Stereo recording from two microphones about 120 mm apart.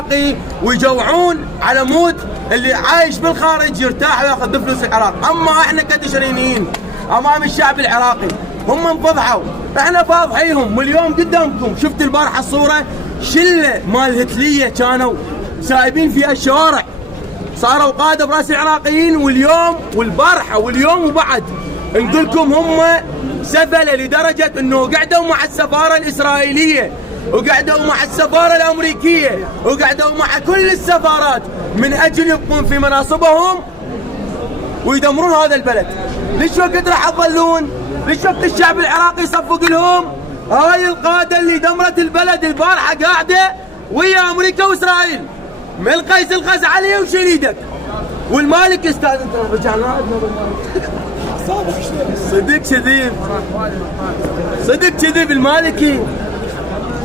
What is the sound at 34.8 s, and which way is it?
A man's voice, 25° right (ahead or behind).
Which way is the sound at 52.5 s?
20° right (ahead or behind).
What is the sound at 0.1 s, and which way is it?
A man's voice, 25° right (ahead or behind).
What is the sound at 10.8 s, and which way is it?
A man's voice, 35° right (ahead or behind).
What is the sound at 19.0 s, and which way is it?
A man's voice, 25° right (ahead or behind).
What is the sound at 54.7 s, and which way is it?
A man's voice, 15° right (ahead or behind).